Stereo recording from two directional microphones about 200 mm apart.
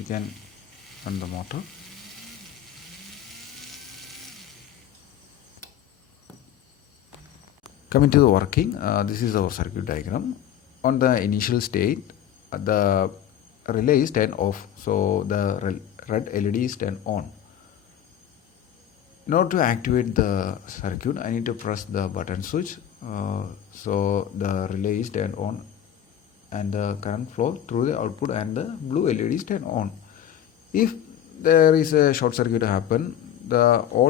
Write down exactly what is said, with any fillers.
you can run the motor. Coming to the working, uh, this is our circuit diagram. On the initial state, uh, the relay is turned off, so the red L E D is turned on. In order to activate the circuit, I need to press the button switch, uh, so the relay is turned on and the current flow through the output and the blue L E D is turned on. If there is a short circuit happen, the all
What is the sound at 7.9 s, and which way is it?
Speech, 50° left (ahead or behind).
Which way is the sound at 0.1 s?
40° left (ahead or behind).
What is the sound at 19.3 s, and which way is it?
Speech, 40° left (ahead or behind).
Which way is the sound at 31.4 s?
45° left (ahead or behind).